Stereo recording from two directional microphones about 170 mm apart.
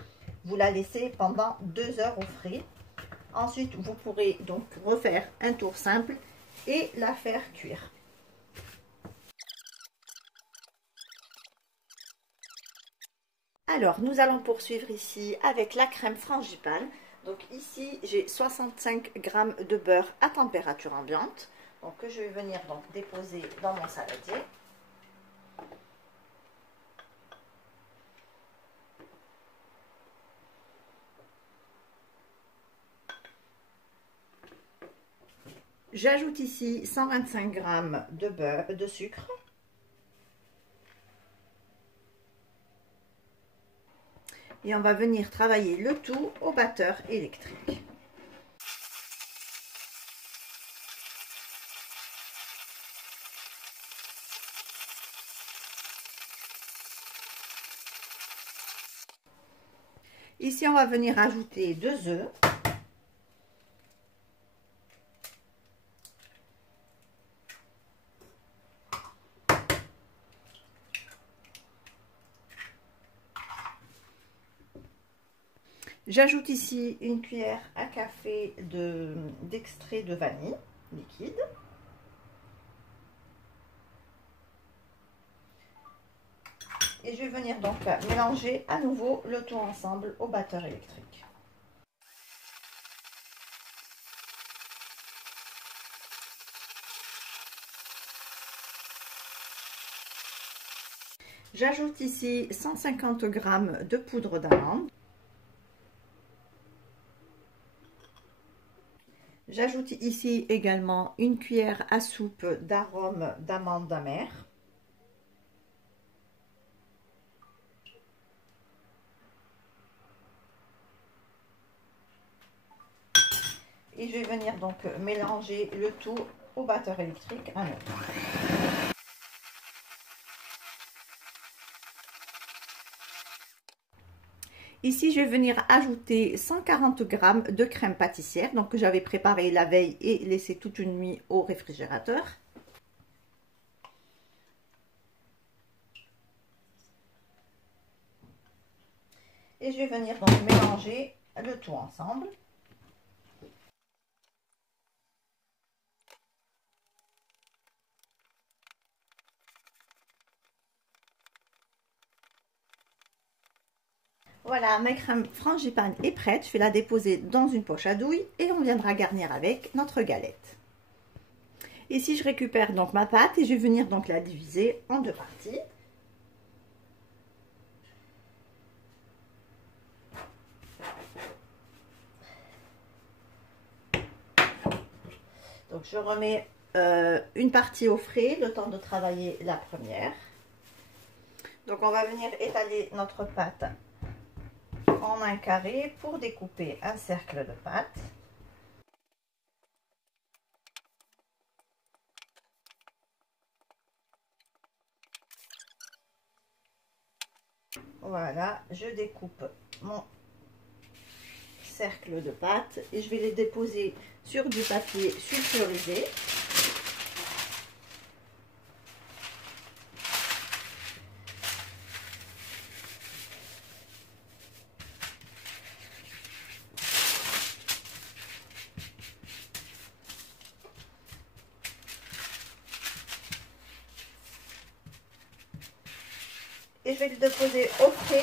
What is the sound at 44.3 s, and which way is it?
Speech, 60° right (ahead or behind).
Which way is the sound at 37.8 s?
45° right (ahead or behind).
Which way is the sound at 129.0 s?
Centre (ahead or behind).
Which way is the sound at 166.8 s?
55° right (ahead or behind).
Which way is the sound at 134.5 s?
55° right (ahead or behind).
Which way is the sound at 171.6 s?
50° right (ahead or behind).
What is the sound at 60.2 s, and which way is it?
Speech, 60° right (ahead or behind).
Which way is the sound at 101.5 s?
65° right (ahead or behind).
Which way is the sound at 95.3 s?
Centre (ahead or behind).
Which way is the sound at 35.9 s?
65° right (ahead or behind).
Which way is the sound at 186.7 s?
65° right (ahead or behind).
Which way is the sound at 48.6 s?
Centre (ahead or behind).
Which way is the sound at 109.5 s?
50° right (ahead or behind).